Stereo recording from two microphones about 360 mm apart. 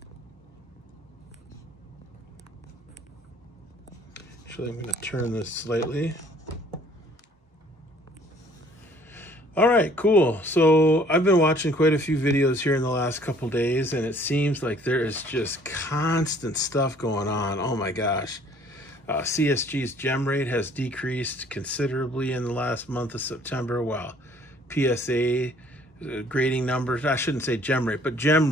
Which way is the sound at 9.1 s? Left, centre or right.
Centre.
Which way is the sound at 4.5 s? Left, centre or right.
Left.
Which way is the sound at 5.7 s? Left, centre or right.
Centre.